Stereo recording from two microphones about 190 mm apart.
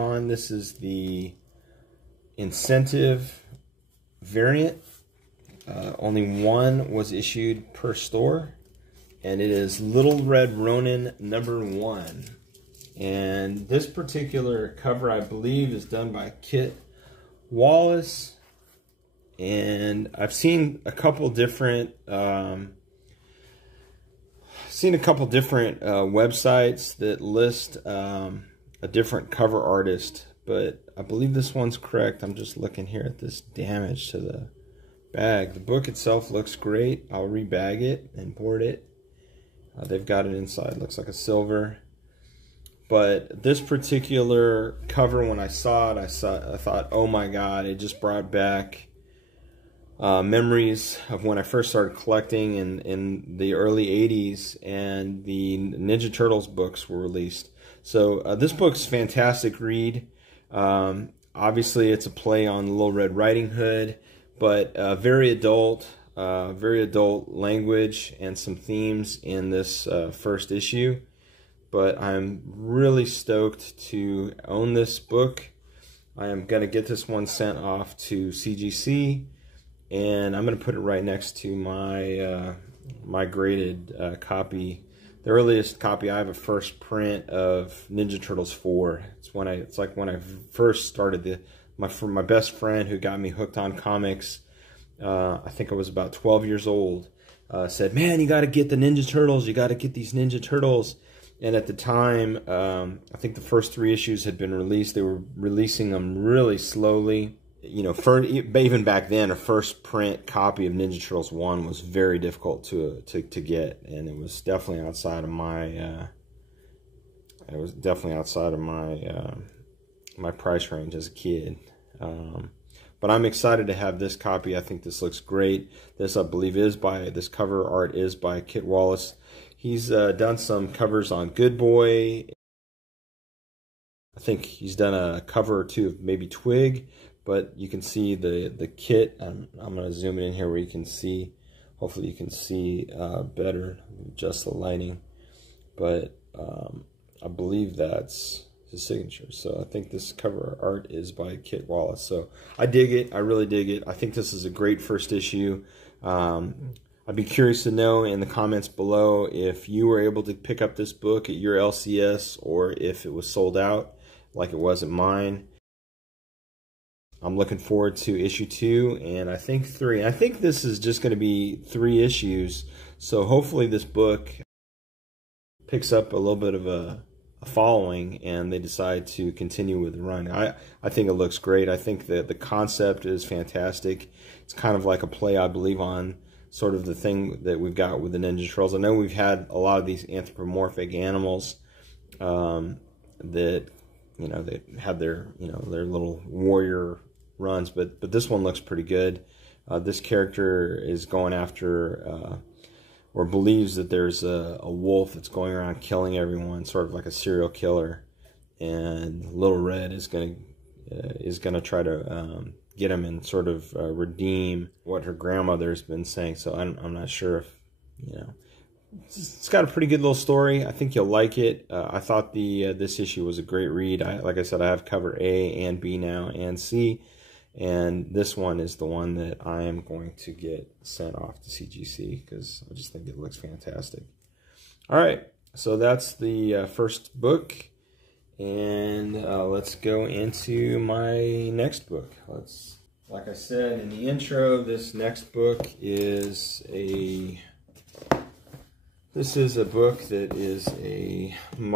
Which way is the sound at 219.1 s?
40° right (ahead or behind).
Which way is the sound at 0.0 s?
50° right (ahead or behind).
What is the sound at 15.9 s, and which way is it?
Speech, 60° right (ahead or behind).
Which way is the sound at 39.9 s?
45° right (ahead or behind).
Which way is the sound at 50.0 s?
40° right (ahead or behind).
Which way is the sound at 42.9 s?
50° right (ahead or behind).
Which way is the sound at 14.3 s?
55° right (ahead or behind).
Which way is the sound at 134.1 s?
35° right (ahead or behind).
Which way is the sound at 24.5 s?
50° right (ahead or behind).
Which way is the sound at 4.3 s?
60° right (ahead or behind).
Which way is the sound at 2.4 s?
55° right (ahead or behind).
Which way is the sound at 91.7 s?
40° right (ahead or behind).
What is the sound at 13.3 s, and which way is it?
Speech, 70° right (ahead or behind).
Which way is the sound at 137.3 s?
35° right (ahead or behind).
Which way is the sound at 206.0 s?
35° right (ahead or behind).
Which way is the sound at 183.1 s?
40° right (ahead or behind).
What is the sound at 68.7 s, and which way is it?
Speech, 40° right (ahead or behind).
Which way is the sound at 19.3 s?
50° right (ahead or behind).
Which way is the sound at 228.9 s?
35° right (ahead or behind).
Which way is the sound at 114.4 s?
35° right (ahead or behind).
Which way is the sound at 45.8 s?
45° right (ahead or behind).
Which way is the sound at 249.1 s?
55° right (ahead or behind).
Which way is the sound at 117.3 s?
40° right (ahead or behind).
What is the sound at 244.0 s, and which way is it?
Speech, 60° right (ahead or behind).